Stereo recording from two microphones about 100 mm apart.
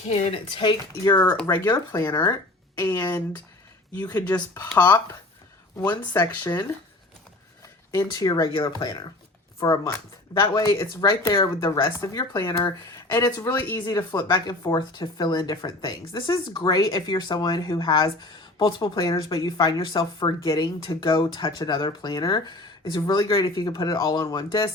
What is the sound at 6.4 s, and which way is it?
Speech, 40° left (ahead or behind).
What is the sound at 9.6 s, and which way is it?
Speech, 35° left (ahead or behind).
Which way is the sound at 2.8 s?
25° left (ahead or behind).